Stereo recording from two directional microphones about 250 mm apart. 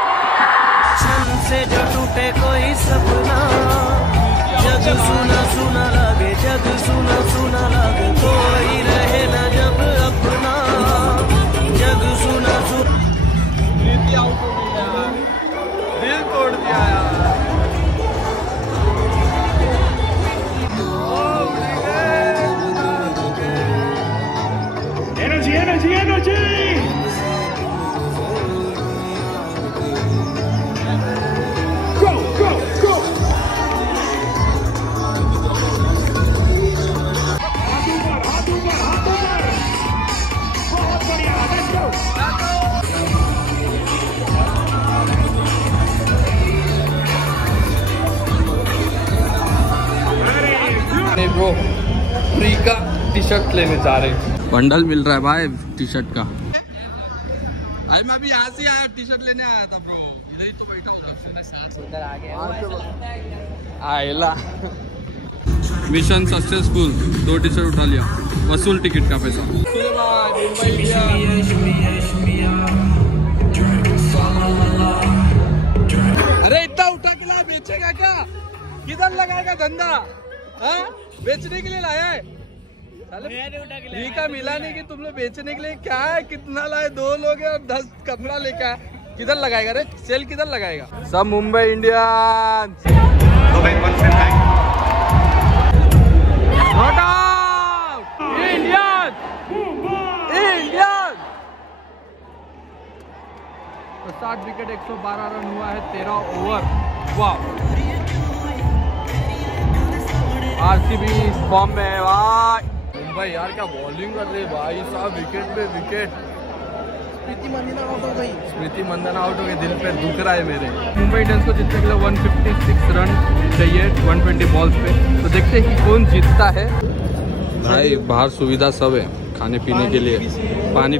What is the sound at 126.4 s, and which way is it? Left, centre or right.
Speech, centre.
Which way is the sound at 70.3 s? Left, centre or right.
Left.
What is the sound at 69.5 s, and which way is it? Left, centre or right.
Speech, left.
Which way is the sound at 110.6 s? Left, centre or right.
Centre.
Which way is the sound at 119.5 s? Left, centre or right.
Centre.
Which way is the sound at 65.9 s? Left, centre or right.
Centre.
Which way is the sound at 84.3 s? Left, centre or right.
Centre.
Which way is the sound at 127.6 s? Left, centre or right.
Centre.